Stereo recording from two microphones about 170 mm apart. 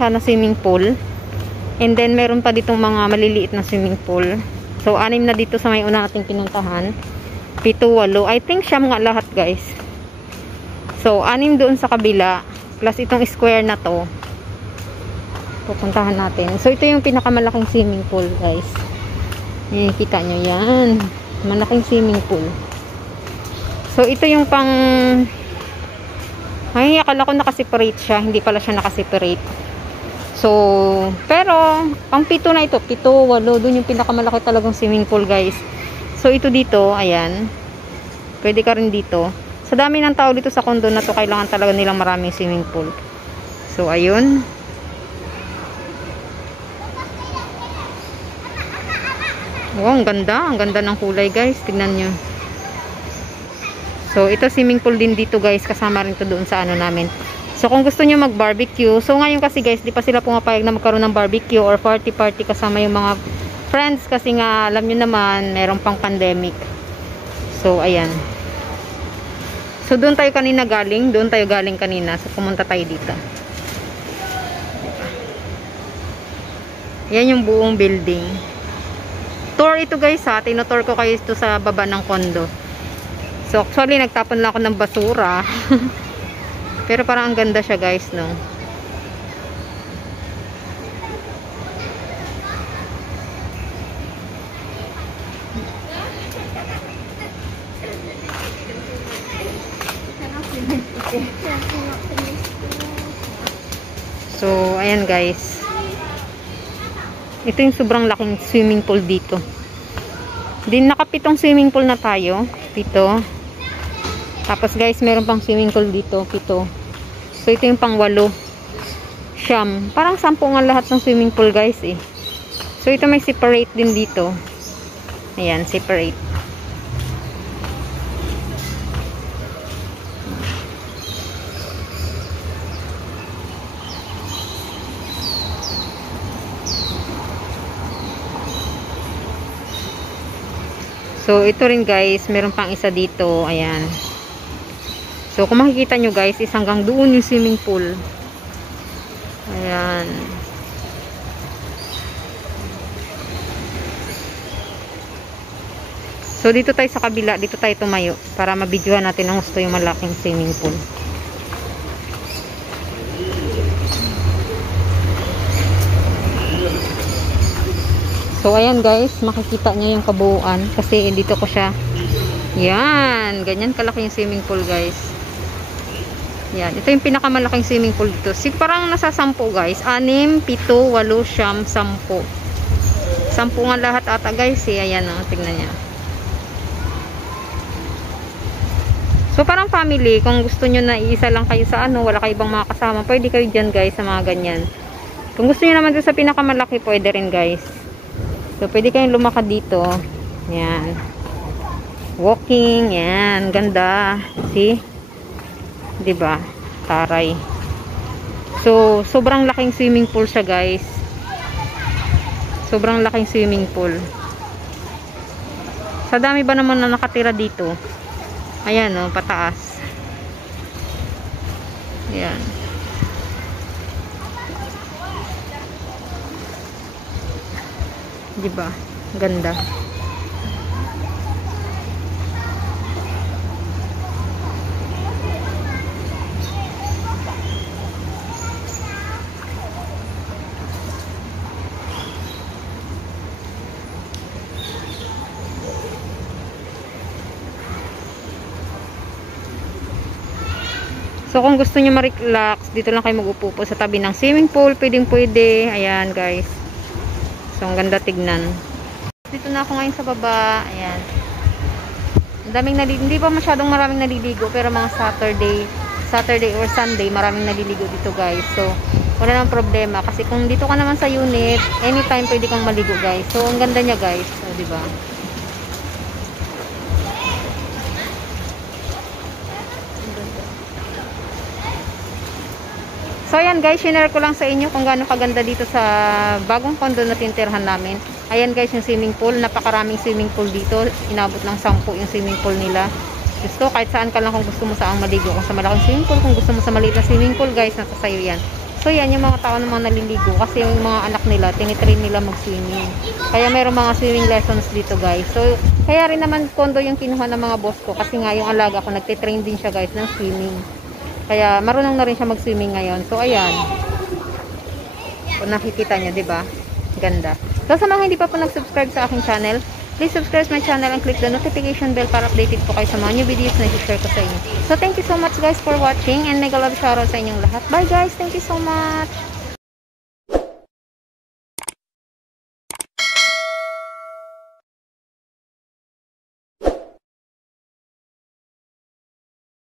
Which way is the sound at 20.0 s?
20° left (ahead or behind).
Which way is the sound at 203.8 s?
10° left (ahead or behind).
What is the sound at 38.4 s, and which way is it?
Speech, 10° left (ahead or behind).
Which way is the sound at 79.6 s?
Centre (ahead or behind).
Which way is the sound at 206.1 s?
Centre (ahead or behind).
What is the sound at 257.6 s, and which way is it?
Speech, 5° left (ahead or behind).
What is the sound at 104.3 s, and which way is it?
A woman's voice, centre (ahead or behind).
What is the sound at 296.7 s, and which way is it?
Speech, 5° right (ahead or behind).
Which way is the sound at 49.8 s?
Centre (ahead or behind).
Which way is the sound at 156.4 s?
Centre (ahead or behind).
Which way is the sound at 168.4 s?
15° left (ahead or behind).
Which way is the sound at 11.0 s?
10° left (ahead or behind).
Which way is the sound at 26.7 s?
Centre (ahead or behind).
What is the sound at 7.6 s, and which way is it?
Speech, 5° left (ahead or behind).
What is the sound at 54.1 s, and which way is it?
Speech, centre (ahead or behind).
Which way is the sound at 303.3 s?
10° right (ahead or behind).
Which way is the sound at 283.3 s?
5° right (ahead or behind).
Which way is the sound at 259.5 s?
5° right (ahead or behind).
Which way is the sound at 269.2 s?
5° right (ahead or behind).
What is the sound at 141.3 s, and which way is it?
Speech, 5° left (ahead or behind).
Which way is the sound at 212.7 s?
Centre (ahead or behind).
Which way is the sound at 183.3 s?
Centre (ahead or behind).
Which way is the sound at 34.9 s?
5° left (ahead or behind).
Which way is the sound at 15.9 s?
15° left (ahead or behind).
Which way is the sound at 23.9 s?
10° left (ahead or behind).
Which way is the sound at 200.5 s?
10° left (ahead or behind).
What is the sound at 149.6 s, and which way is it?
Speech, 15° left (ahead or behind).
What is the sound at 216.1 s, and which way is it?
Speech, 5° left (ahead or behind).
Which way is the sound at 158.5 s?
10° left (ahead or behind).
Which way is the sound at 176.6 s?
Centre (ahead or behind).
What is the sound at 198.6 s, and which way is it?
Speech, 10° left (ahead or behind).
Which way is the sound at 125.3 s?
5° left (ahead or behind).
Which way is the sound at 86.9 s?
Centre (ahead or behind).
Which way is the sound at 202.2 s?
10° left (ahead or behind).